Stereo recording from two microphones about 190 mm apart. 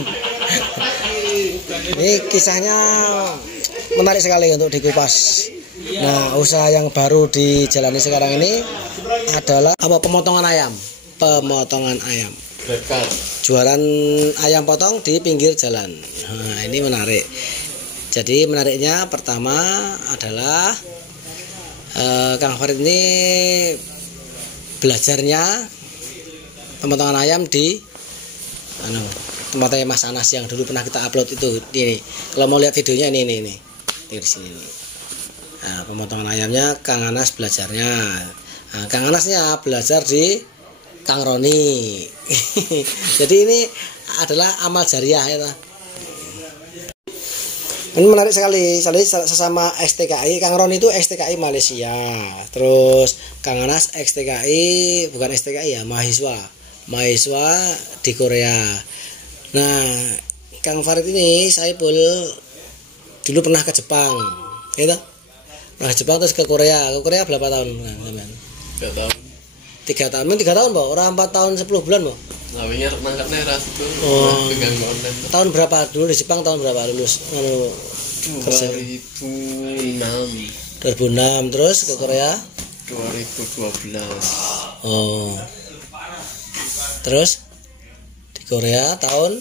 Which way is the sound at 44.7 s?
60° left (ahead or behind).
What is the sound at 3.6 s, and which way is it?
Speech, 55° left (ahead or behind).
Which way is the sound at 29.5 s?
65° left (ahead or behind).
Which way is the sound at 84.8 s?
40° left (ahead or behind).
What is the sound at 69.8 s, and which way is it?
A man's voice, 45° left (ahead or behind).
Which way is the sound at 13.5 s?
55° left (ahead or behind).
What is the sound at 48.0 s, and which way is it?
Speech, 20° left (ahead or behind).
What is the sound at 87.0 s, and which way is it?
A man's voice, 45° left (ahead or behind).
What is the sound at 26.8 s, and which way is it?
Speech, 65° left (ahead or behind).